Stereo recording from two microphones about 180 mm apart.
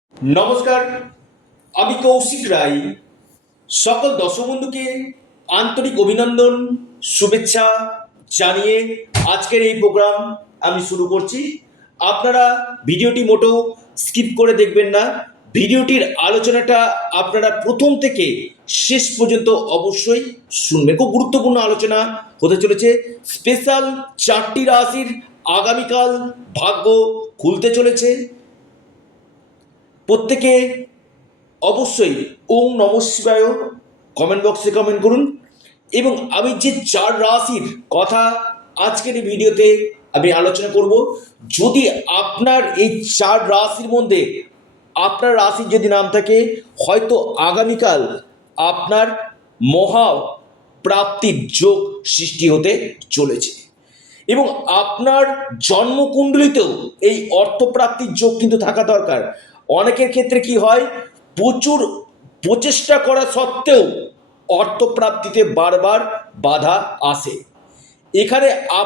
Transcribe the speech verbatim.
নমস্কার, আমি কৌশিক রায়। সকল দর্শক বন্ধুকে আন্তরিক অভিনন্দন, শুভেচ্ছা জানিয়ে আজকের এই প্রোগ্রাম আমি শুরু করছি। আপনারা ভিডিওটি মোটেও স্কিপ করে দেখবেন না। ভিডিওটির আলোচনাটা আপনারা প্রথম থেকে শেষ পর্যন্ত অবশ্যই শুনবেন। খুব গুরুত্বপূর্ণ আলোচনা হতে চলেছে। স্পেশাল চারটি রাশির আগামীকাল ভাগ্য খুলতে চলেছে। প্রত্যেকে অবশ্যই ওম নমঃ শিবায় কমেন্ট বক্সে কমেন্ট করুন। এবং আমি যে চার রাশির কথা আজকের এই ভিডিওতে আমি আলোচনা করব, যদি আপনার এই চার রাশির মধ্যে আপনার রাশির যদি নাম থাকে, হয়তো আগামীকাল আপনার মহা প্রাপ্তির যোগ সৃষ্টি হতে চলেছে। এবং আপনার জন্মকুণ্ডলিতেও এই অর্থপ্রাপ্তির যোগ কিন্তু থাকা দরকার। অনেকের ক্ষেত্রে কি হয়, প্রচুর প্রচেষ্টা করা সত্ত্বেও অর্থপ্রাপ্তিতে বারবার বাধা আসে। এখানে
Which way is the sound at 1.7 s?
45° left (ahead or behind).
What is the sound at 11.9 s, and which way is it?
Speech, 40° left (ahead or behind).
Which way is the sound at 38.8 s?
45° left (ahead or behind).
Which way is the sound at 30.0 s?
40° left (ahead or behind).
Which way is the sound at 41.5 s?
45° left (ahead or behind).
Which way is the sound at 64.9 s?
30° left (ahead or behind).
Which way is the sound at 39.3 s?
40° left (ahead or behind).